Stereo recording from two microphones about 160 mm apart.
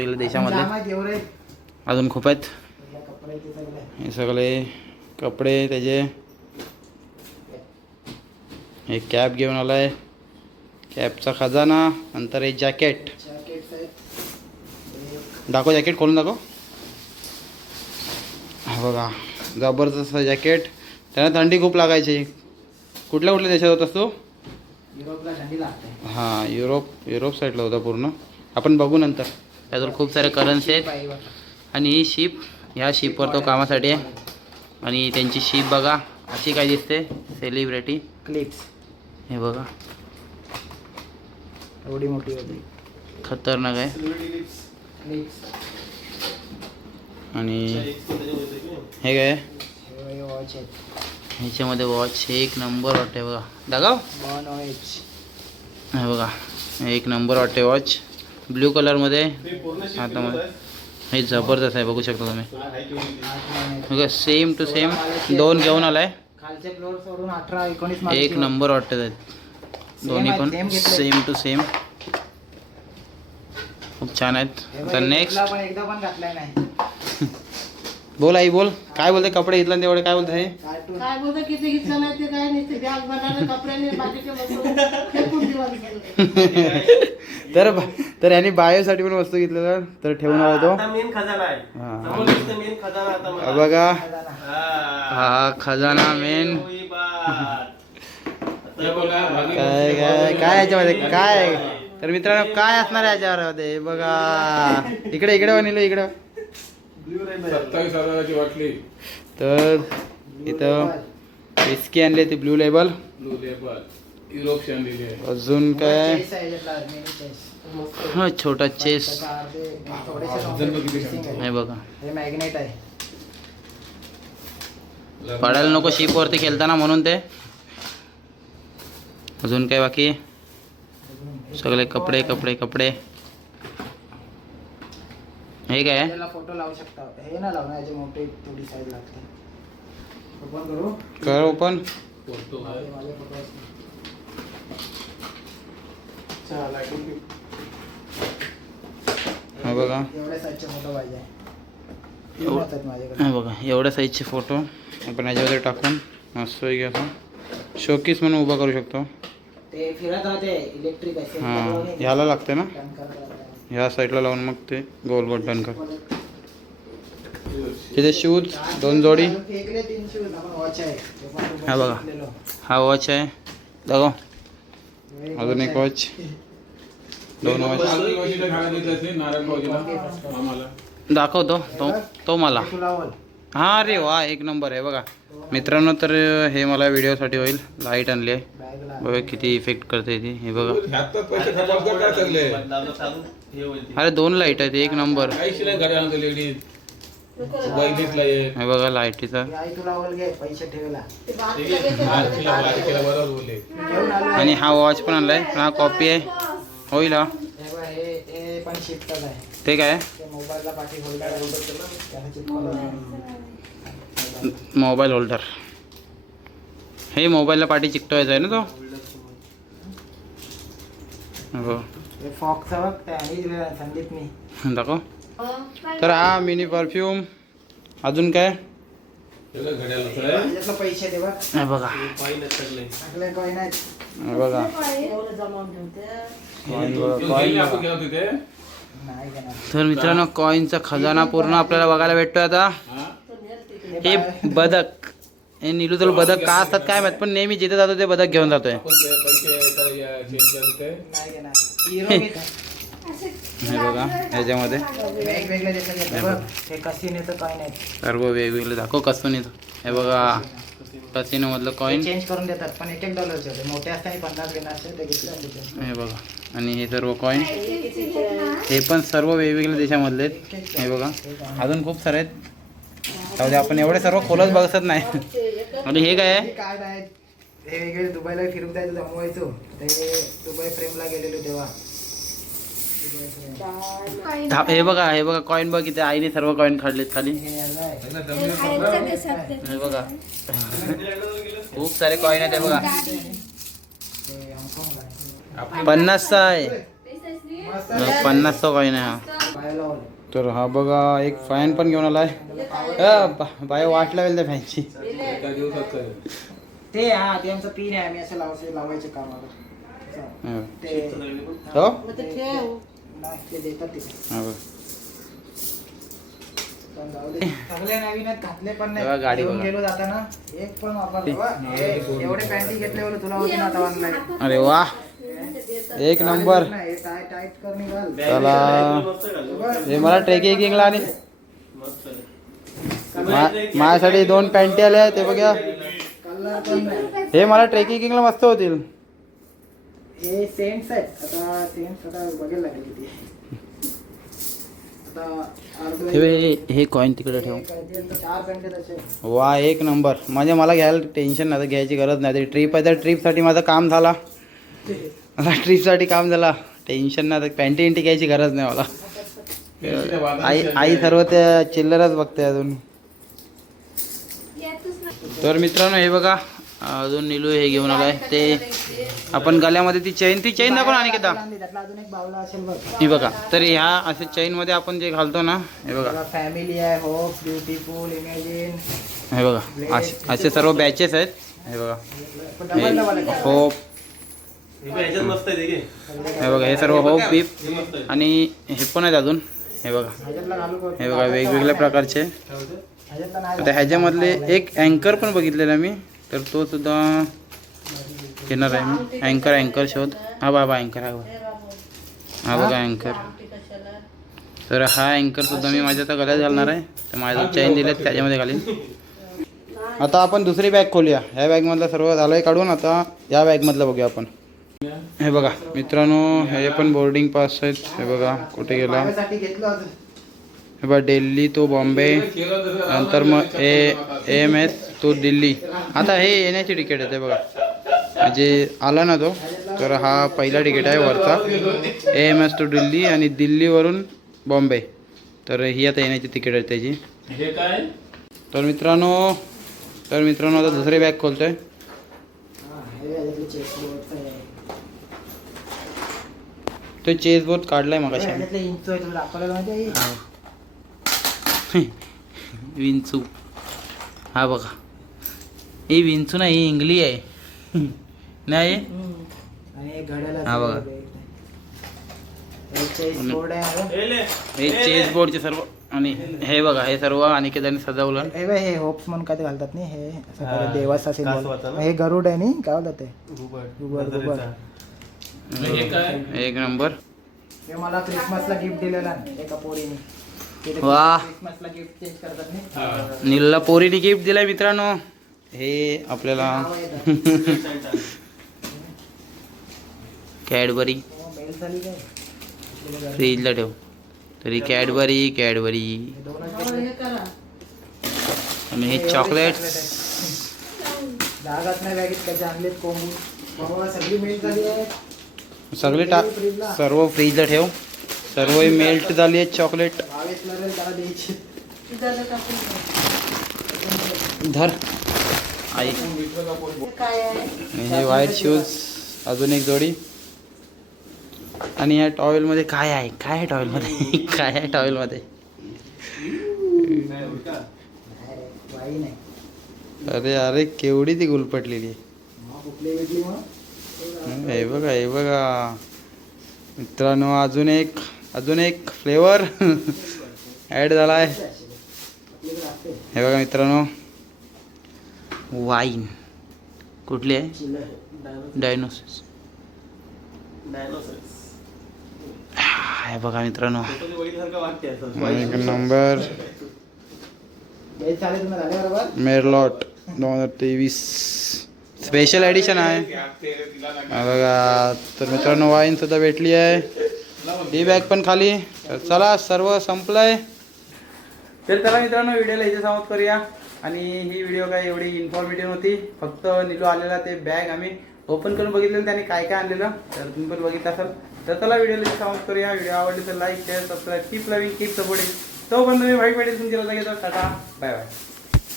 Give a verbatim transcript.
देशामध्ये अजून खूप आहेत. हे सगळे कपडे त्याचे. हे कॅप घेऊन आलाय, कॅपचा खजाना. नंतर हे जॅकेट दाखव, जॅकेट खोलून दाखव. हा बघा, जबरदस्त जॅकेट. त्यांना थंडी खूप लागायची. कुठल्या कुठल्या देशात होतास तू? युरोपला थंडी लागते. हां, युरोप युरोप साईडला होता पूर्ण. आपण बघू नंतर. त्याच्यावर खूप सारे करन्सी आहेत. आणि ही शिप, ह्या शिपवर तो कामासाठी आहे. आणि त्यांची शिप बघा अशी काय दिसते, सेलिब्रिटी क्लिप्स. हे बघा एवढी मोठी होती, खतरनाक आहे. आणि हे काय वॉच आहे, ह्याच्यामध्ये वॉच एक नंबर वाटते बघा. दाखव. हे बघा एक नंबर वाटते वॉच, ब्ल्यू कलरमध्ये हातामध्ये. हे जबरदस्त आहे, बघू शकता तुम्ही. बघा सेम टू सेम दोन घेऊन आलाय. एक नंबर वाटत आहेत दोन्ही पण, सेम टू सेम. खूप छान आहेत. तर नेक्स्ट बोल आई बोल, काय बोलते? कपडे घेतला तेवढे काय बोलते? काय बोलते किती घेतलं नाही ते काय नाही, ते बॅग बनाने कपड्याने बाकीचे वस्तू फेकून दिला. तर तर यानी बायोसाठी पण वस्तू घेतलेलं, तर ठेवून आला तो. मेन खजाना आहे. हां मेन खजाना आता बघा. हा खजाना मेन. काय काय काय याच्यामध्ये काय? तर मित्रांनो काय असणार आहे याच्यावर बघा. इकडे इकडे बनवलं, इकडे सत्तावीस हजाराची वाटली. तर इथं विस्की आणली ती ब्लू लेबल. ब्लू लेबल युरोपची आणलेली आहे. अजून काय? हा छोटा चेस. हे बघा हे मॅग्नेट आहे. पडायला नको शिप वरती खेळताना म्हणून ते. अजून काय बाकी? सगळे कपडे कपडे कपडे. हे काय आहे? फोटो लावू शकता. हे ना लावणार, याचे मोठे थोडी साईज लागते. ओपन करू. कर ओपन. फोटो माझे माझे फोटो असतात. चला लाईटिंग. हा बघा एवढ्या साईजचे फोटो पाहिजे. एवढ्याच माझ्याकडे. हा बघा एवढ्या साईजचे फोटो आपण याच्यामध्ये टाकून मस्त आहे असं शोकेस म्हणून उभा करू शकतो. ते फिरत राहते, इलेक्ट्रिक आहे. हां ह्याला लागते ना, ह्या साईडला लावून मग ते गोल गोल टर्न कर. तिथे शूज दोन जोडी. हा बघा, हा वॉच आहे बघा. अजून एक वॉच, दोन वॉच दाखवतो तो तो मला. हा रे वा, एक नंबर आहे बघा मित्रांनो. तर हे मला व्हिडिओसाठी होईल. लाईट आणली आहे बघा, किती इफेक्ट करते ती. हे बघा, अरे दोन लाईट आहेत, एक नंबर. हे बघा लाईटीचा. आणि हा वॉच पण आणलाय, हा कॉपी आहे होईल. हा ते काय मोबाईल होल्डर, हे मोबाईलला पाठी चिकटवायचा आहे ना तो. दाखव. तर हा मिनी परफ्यूम. अजून काय बघा बघा तर मित्रांनो, कॉईनचा खजाना पूर्ण आपल्याला बघायला भेटतोय आता. हे बदक, हे नीलू तर बदक का असतात काय माहित, पण नेहमी जिथे जातो ते बदक घेऊन जातोय. हे बघा ह्याच्यामध्ये सर्व वेगवेगळे दाखव कसून येतो. हे बघा कसिनो मधलं कॉईन चेंज करून देतात, पण एक एक डॉलरचे होते, मोठे असताना पन्नास बिनाचे ते घेतले. हे बघा, आणि हे सर्व कॉईन हे पण सर्व वेगवेगळ्या देशामधले आहेत. हे बघा अजून खूप सारे आहेत. त्यामध्ये आपण एवढे सर्व खोलत बघत नाही. आणि हे काय आहे, हे वेगळे दुबईला फिरून जायचं जमवायचो, ते दुबई फ्रेमला गेलेलो तेव्हा. हे बघा, हे बघा कॉईन बघ किती, आईने सर्व कॉईन काढलेत खाली. हे बघा खूप सारे कॉईन आहेत. हे बघा पन्नासचा आहे, पन्नासचा कॉईन आहे हा. तर हा बघा एक फॅन पण घेऊन आलाय. बाय वाट लावेल त्या फॅनची. ते हा ते आमचं पिन आहे आम्ही असं लावायचं लावायचं कामाला ते हो ते देतात ते सगळे नवीन घातले पण नाही गाडी गेलो जाताना एक पण वापरला एवढे पॅन्टी घेतले बोल तुला होते ना आता ऑनलाइन अरे वा एक नंबर टाईट कर निघाल चला हे मला ट्रेकिंगला आणि माझ्यासाठी दोन पॅन्टी आल्या ते बघा हे मला ट्रेकिंगला मस्त होतील हे सेंट्स आहेत आता सेंट्स आता बघायला लागेल किती हे कॉइन तिकडे ठेव वा एक नंबर म्हणजे मला घ्यायला टेन्शन नाही घ्यायची गरज नाही तरी ट्रिप आहे तर ट्रिपसाठी माझं काम झाला मला ट्रिपसाठी काम झाला टेन्शन नाही पॅन्टी इंटी घ्यायची गरज नाही मला आई आई सर्व त्या चिल्लरच बघते अजून तर मित्रांनो हे बघा अजून नीलू हे घेऊन आलाय ते आपण गळ्यामध्ये ती चैन ती चैन आपण आणि किती ही बघा तर ह्या अशा चैन मध्ये आपण जे घालतो ना हे बघा फॅमिली आहे होप ब्युटिफुल इमॅजिन हे बघा असे सर्व बॅचेस आहेत हे बघा होप हे बघा हे सर्व होप बीप आणि हे पण आहेत अजून हे बघा हे बघा वेगवेगळ्या प्रकारचे आता ह्याच्यामधले एक अँकर पण बघितलेला मी तर तो सुद्धा घेणार आहे मी अँकर अँकर शोध हा बाबा अँकर हा हा बघा अँकर तर हा अँकर सुद्धा मी माझ्या आता गळ्यात घालणार आहे तर माझ्या चैन दिलेत त्याच्यामध्ये घालीन आता आपण दुसरी बॅग खोलूया ह्या बॅगमधलं सर्व झालं काढून आता या बॅगमधलं बघूया आपण हे बघा मित्रांनो हे पण बोर्डिंग पास आहेत हे बघा कुठे गेला हे बघा दिल्ली तो बॉम्बे नंतर मग ए एम एस तो दिल्ली आता हे येण्याची तिकीट आहे ते बघा म्हणजे आला ना तो तर हा पहिला तिकीट आहे वरचा A M S to Delhi आणि दिल्लीवरून बॉम्बे तर ही आता येण्याची तिकीट आहे त्याची तर मित्रांनो तर मित्रांनो आता दुसरी बॅग खोलतोय तो चेस बोर्ड काढलाय मग विंचू हा बघा हे विंचू नाही ही इंगली आहे नाही हा बघा हे चेस बोर्डचे सर्व आणि हे बघा हे सर्व अनिकेताने सजवलं हे होप्स म्हणून काय घालतात नाही हे देवाचा सिंबल हे गरुड आहे नाही काय बोलतात एक नंबर हे मला क्रिसमसला गिफ्ट दिलेला एका पोरीने वा क्रिसमसला गिफ्ट चेंज करतात नाही नीलला पोरीने गिफ्ट दिलाय मित्रांनो हे आपल्याला कॅडबरी फ्रीजला ठेव तरी कॅडबरी कॅडबरी आणि हे चॉकलेट सगळे टाक सर्व फ्रीजला ठेव सर्व मेल्ट झाली आहे चॉकलेट धर आई हे व्हाईट शूज अजून एक जोडी आणि या टॉवेल मध्ये काय आहे काय आहे टॉवेल मध्ये काय आहे टॉवेल मध्ये अरे अरे केवढी ती गुलपटलेली हे बघा हे बघा मित्रांनो अजून एक अजून एक फ्लेवर ऍड झाला आहे हे बघा मित्रांनो वाईन कुठली आहे डायनोसिस हे बघा मित्रांनो एक नंबर मेरलॉट दोन हजार तेवीस स्पेशल एडिशन आहे बघा तर मित्रांनो वाईन सुद्धा भेटली आहे ही बॅग पण खाली तर चला सर्व संपलंय तर चला मित्रांनो व्हिडिओला इथे समाप्त करूया आणि ही व्हिडिओ काय एवढी इन्फॉर्मेटिव्ह होती फक्त नीलू आलेला ते बॅग आम्ही ओपन करून बघितलं त्याने काय काय आणलेलं तर तुम्ही पण बघितलं असाल तर चला व्हिडिओला इथे समाप्त करूया व्हिडिओ आवडली तर like share subscribe keep loving keep supporting तो बंद मी वाईट वाटेल तुमच्या घेतो टाटा बाय बाय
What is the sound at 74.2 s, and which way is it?
Speech, 5° left (ahead or behind).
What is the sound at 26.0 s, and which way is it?
A man's voice, centre (ahead or behind).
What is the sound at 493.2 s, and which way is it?
Speech, centre (ahead or behind).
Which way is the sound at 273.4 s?
10° right (ahead or behind).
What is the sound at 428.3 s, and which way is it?
A man's voice, centre (ahead or behind).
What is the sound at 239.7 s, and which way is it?
A man's voice, centre (ahead or behind).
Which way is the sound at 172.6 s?
5° right (ahead or behind).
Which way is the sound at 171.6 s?
10° left (ahead or behind).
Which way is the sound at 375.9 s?
10° left (ahead or behind).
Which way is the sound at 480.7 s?
5° right (ahead or behind).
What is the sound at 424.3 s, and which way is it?
A man's voice, centre (ahead or behind).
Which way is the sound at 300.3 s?
5° right (ahead or behind).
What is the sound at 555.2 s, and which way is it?
Speech, 5° right (ahead or behind).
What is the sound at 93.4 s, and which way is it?
A man's voice, 10° left (ahead or behind).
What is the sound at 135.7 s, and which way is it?
A man's voice, 5° left (ahead or behind).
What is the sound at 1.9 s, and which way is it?
A man's voice, centre (ahead or behind).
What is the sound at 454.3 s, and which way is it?
Speech, 5° right (ahead or behind).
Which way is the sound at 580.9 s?
20° left (ahead or behind).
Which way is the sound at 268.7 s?
Centre (ahead or behind).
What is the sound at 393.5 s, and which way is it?
Speech, centre (ahead or behind).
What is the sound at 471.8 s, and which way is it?
Speech, 20° right (ahead or behind).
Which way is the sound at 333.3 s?
Centre (ahead or behind).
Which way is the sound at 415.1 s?
5° left (ahead or behind).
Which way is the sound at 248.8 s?
15° left (ahead or behind).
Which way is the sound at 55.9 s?
Centre (ahead or behind).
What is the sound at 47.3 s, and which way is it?
Speech, 5° left (ahead or behind).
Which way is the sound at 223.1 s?
Centre (ahead or behind).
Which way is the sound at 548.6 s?
5° right (ahead or behind).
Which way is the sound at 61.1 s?
Centre (ahead or behind).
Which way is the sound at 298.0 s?
Centre (ahead or behind).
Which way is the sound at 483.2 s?
Centre (ahead or behind).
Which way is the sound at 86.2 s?
20° left (ahead or behind).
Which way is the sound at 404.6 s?
Centre (ahead or behind).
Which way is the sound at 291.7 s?
5° left (ahead or behind).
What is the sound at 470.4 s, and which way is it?
Speech, 25° left (ahead or behind).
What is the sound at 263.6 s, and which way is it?
Speech, 25° left (ahead or behind).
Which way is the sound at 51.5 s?
5° left (ahead or behind).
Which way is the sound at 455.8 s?
10° right (ahead or behind).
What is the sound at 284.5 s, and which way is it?
Speech, 10° left (ahead or behind).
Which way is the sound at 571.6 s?
20° left (ahead or behind).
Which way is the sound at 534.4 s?
Centre (ahead or behind).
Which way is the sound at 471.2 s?
20° left (ahead or behind).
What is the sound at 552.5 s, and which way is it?
Speech, centre (ahead or behind).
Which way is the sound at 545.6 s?
Centre (ahead or behind).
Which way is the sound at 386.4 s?
Centre (ahead or behind).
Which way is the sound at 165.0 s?
5° left (ahead or behind).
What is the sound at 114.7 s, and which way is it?
A man's voice, 65° left (ahead or behind).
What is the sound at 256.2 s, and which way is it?
A man's voice, 5° right (ahead or behind).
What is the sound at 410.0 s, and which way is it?
A man's voice, 5° right (ahead or behind).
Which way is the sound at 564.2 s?
Centre (ahead or behind).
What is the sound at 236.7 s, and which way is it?
Speech, 15° right (ahead or behind).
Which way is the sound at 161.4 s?
Centre (ahead or behind).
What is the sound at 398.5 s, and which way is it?
Speech, centre (ahead or behind).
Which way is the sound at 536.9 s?
5° left (ahead or behind).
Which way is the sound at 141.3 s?
Centre (ahead or behind).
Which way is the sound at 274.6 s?
Centre (ahead or behind).